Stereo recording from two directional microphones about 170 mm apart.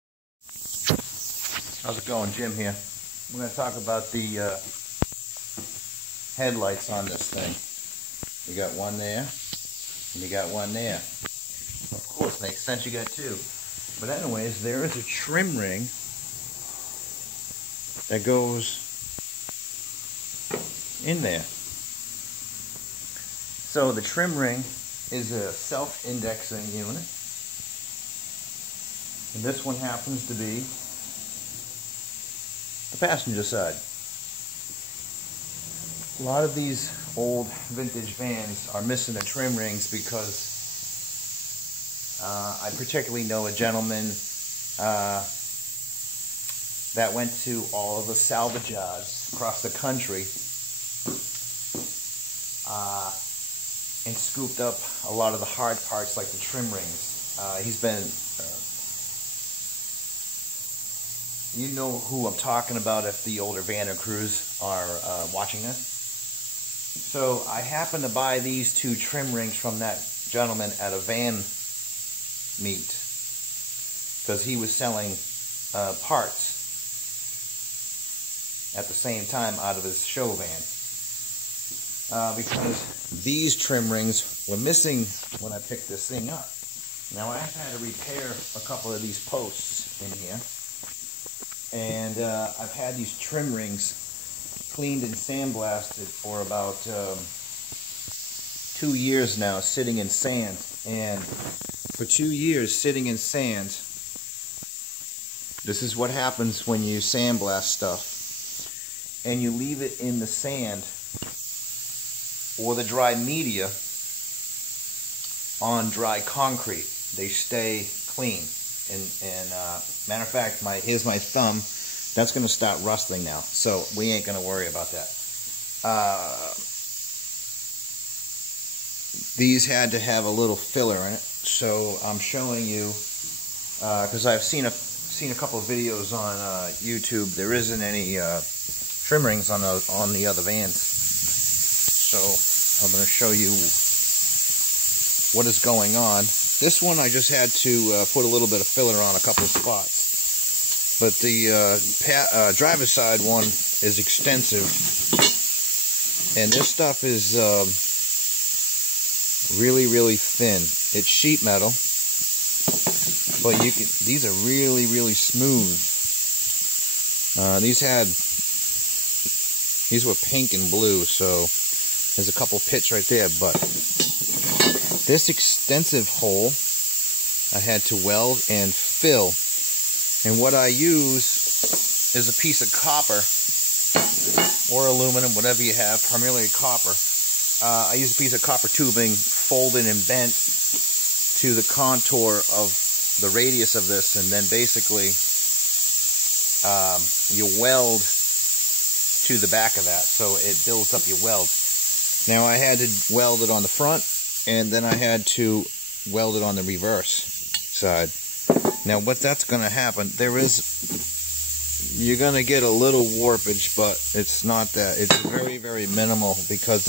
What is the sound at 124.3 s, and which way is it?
Speech, 5° left (ahead or behind).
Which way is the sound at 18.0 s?
55° left (ahead or behind).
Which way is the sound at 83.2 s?
40° left (ahead or behind).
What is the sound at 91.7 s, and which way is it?
Speech, 30° left (ahead or behind).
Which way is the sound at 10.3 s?
20° left (ahead or behind).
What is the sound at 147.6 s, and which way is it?
Speech, 40° left (ahead or behind).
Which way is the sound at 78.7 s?
10° left (ahead or behind).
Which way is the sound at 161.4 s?
40° left (ahead or behind).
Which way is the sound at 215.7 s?
30° left (ahead or behind).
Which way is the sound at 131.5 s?
55° left (ahead or behind).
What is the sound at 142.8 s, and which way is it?
Speech, 5° left (ahead or behind).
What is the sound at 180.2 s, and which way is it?
Speech, 55° left (ahead or behind).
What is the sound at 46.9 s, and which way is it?
Speech, 10° left (ahead or behind).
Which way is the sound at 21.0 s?
40° left (ahead or behind).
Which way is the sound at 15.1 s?
90° left.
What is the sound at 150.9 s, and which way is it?
Speech, 55° left (ahead or behind).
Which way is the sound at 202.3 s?
50° left (ahead or behind).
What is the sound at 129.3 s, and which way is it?
Speech, 65° left (ahead or behind).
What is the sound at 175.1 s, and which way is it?
Speech, 30° left (ahead or behind).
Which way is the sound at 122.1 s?
35° left (ahead or behind).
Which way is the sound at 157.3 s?
35° left (ahead or behind).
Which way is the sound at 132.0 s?
40° left (ahead or behind).